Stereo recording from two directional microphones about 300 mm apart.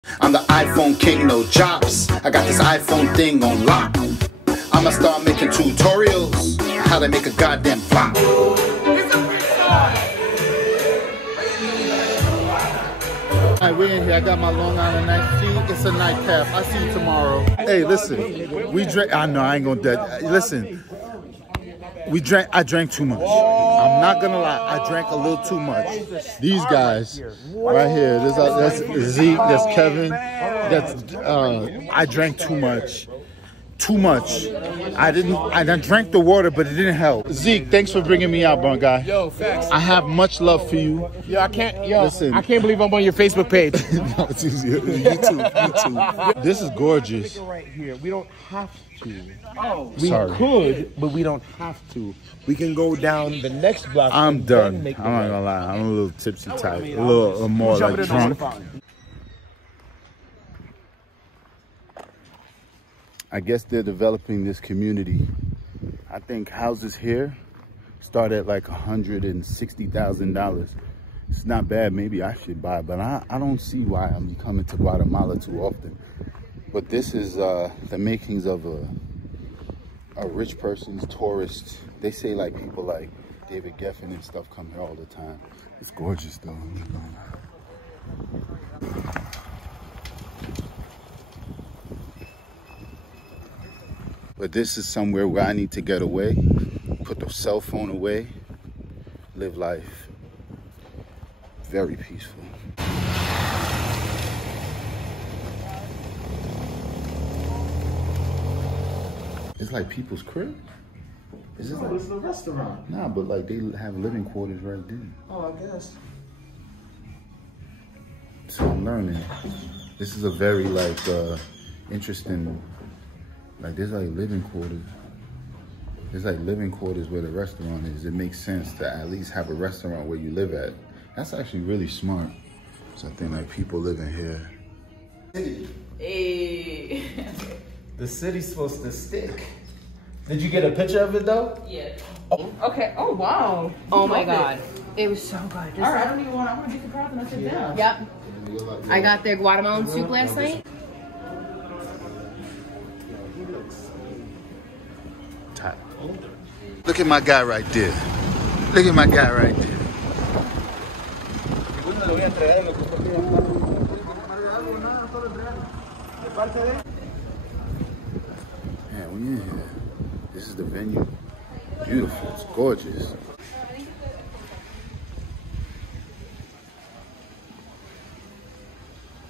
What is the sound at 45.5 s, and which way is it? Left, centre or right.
A man's voice, centre.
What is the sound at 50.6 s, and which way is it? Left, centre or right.
A man's voice, centre.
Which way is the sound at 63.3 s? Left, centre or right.
Centre.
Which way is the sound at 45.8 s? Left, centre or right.
Right.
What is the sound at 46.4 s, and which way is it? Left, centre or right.
A man's voice, centre.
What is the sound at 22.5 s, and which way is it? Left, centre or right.
A man's voice, centre.